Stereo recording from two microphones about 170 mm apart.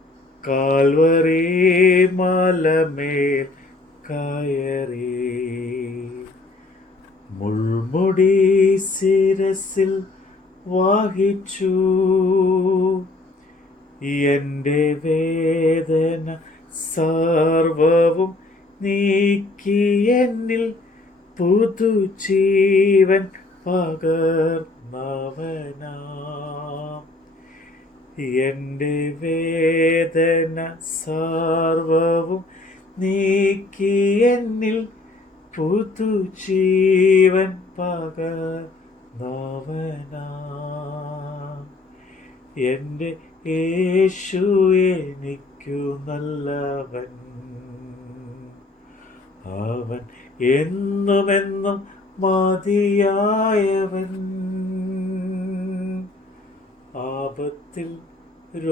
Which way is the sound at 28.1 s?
55° left (ahead or behind).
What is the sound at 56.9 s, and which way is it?
Mantra, 55° left (ahead or behind).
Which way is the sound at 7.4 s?
50° left (ahead or behind).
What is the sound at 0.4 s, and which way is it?
Mantra, 55° left (ahead or behind).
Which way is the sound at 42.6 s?
50° left (ahead or behind).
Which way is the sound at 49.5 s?
55° left (ahead or behind).